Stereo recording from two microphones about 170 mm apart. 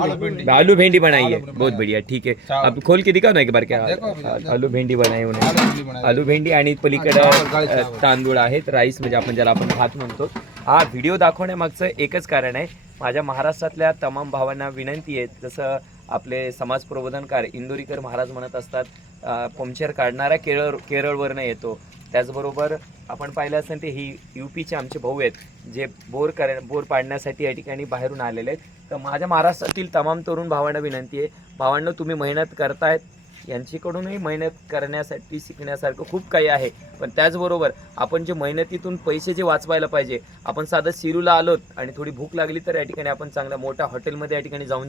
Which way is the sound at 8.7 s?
65° right (ahead or behind).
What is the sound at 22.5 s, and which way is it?
Speech, 10° right (ahead or behind).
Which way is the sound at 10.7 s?
20° right (ahead or behind).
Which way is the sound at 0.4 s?
50° right (ahead or behind).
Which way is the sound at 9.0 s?
75° right (ahead or behind).